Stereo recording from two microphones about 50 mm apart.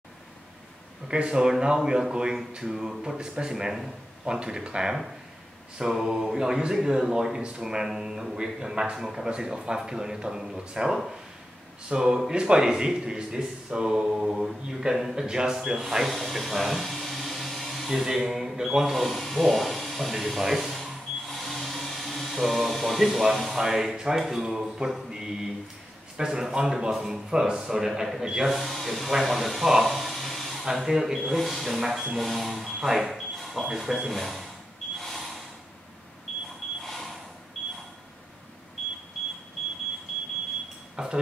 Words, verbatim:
Okay, so now we are going to put the specimen onto the clamp. So we are using the Lloyd instrument with a maximum capacity of five kilonewton load cell. So it is quite easy to use this. So you can adjust the height of the clamp using the control board on the device. So for this one, I try to put the specimen on the bottom first so that I can adjust the clamp on the top until it reaches the maximum height of the specimen. After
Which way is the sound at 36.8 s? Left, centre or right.
Centre.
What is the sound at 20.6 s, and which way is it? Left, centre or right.
A man's voice, centre.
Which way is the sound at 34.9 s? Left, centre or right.
Centre.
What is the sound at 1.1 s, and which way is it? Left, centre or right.
Speech, centre.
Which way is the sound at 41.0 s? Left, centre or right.
Centre.